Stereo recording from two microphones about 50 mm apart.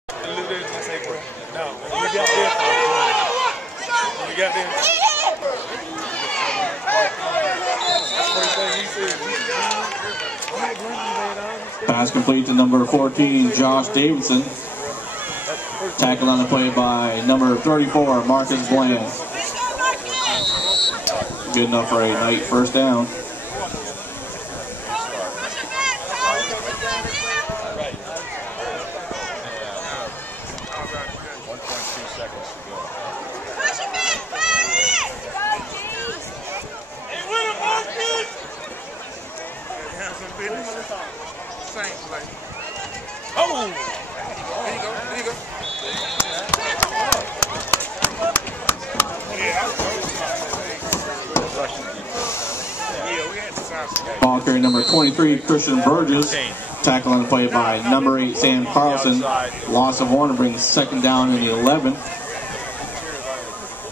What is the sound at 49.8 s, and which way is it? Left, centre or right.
Music, left.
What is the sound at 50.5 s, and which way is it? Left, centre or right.
Chop, left.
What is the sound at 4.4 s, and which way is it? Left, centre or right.
Speech, right.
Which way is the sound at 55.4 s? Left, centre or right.
Left.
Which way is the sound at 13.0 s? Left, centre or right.
Left.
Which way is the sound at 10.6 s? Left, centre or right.
Centre.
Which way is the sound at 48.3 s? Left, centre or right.
Left.